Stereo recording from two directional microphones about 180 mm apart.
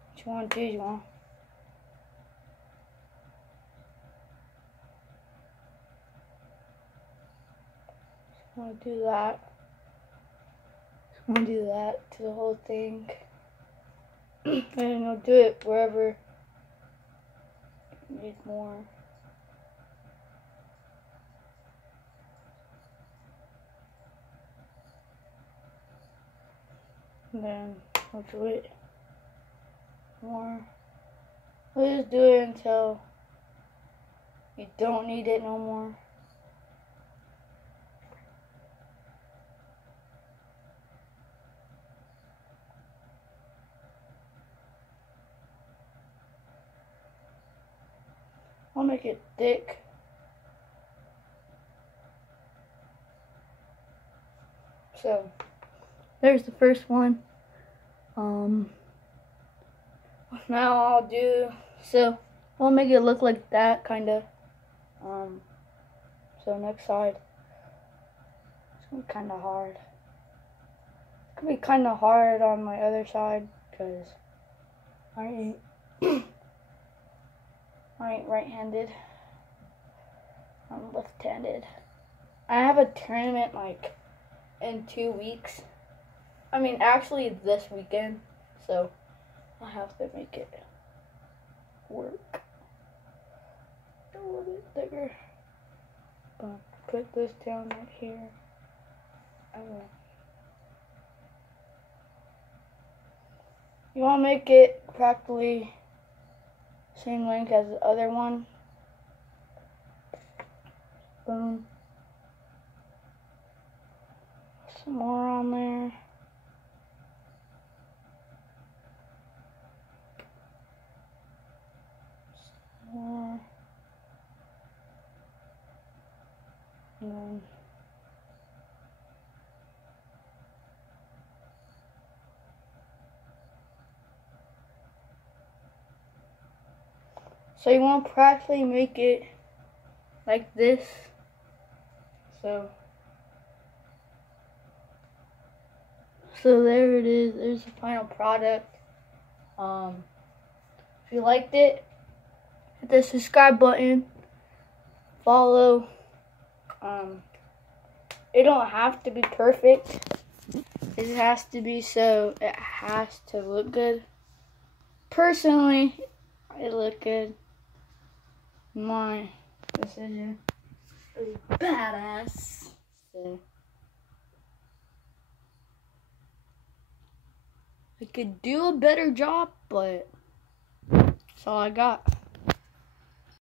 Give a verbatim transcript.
Do you want to do? Do you want? I want to do that. I want to do that to the whole thing. And I'll do it wherever I need more. And then I'll do it more. I'll just do it until you don't need it no more. I'll make it thick. So, there's the first one. Um, now I'll do, so I'll make it look like that, kind of. Um, so next side. It's gonna be kind of hard. It's gonna be kind of hard on my other side because I ain't. I ain't right-handed. I'm left-handed. I have a tournament like in two weeks. I mean, actually this weekend. So I have to make it work a little bit bigger. But put this down right here. And then you want to make it practically same length as the other one. Boom. Some more on there. Some more. And then so you want to practically make it like this. So, so there it is. There's the final product. Um, if you liked it, hit the subscribe button. Follow. Um, it don't have to be perfect. It has to be so it has to look good. Personally, it looked good. My decision is badass. So I could do a better job, but that's all I got.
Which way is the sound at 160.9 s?
15° left (ahead or behind).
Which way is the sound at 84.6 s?
10° left (ahead or behind).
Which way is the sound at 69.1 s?
Centre (ahead or behind).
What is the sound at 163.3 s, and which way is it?
Speech, 25° left (ahead or behind).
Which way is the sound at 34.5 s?
5° right (ahead or behind).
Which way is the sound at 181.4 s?
20° left (ahead or behind).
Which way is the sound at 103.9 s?
5° right (ahead or behind).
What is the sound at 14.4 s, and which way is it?
A woman's voice, 5° left (ahead or behind).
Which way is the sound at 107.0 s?
20° right (ahead or behind).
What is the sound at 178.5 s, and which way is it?
Speech, 15° left (ahead or behind).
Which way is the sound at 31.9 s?
5° right (ahead or behind).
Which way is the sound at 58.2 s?
Centre (ahead or behind).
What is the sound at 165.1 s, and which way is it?
Speech, 15° left (ahead or behind).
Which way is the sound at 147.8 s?
5° right (ahead or behind).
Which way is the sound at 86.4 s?
10° left (ahead or behind).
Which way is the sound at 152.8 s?
5° right (ahead or behind).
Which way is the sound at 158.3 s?
Centre (ahead or behind).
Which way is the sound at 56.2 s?
Centre (ahead or behind).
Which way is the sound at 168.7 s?
15° left (ahead or behind).